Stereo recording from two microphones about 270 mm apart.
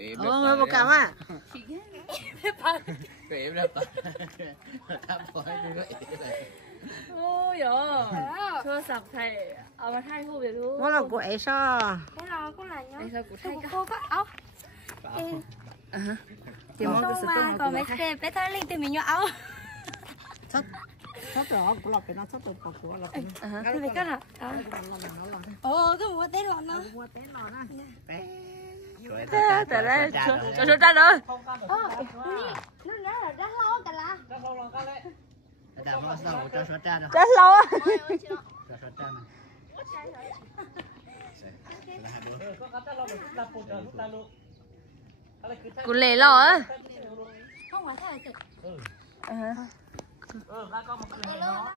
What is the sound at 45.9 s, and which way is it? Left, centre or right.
Speech, centre.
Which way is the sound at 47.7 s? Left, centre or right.
Centre.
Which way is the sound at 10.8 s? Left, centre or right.
Centre.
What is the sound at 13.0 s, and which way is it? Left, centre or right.
Speech, right.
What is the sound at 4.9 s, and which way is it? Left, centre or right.
Speech, right.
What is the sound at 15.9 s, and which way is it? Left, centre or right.
Speech, right.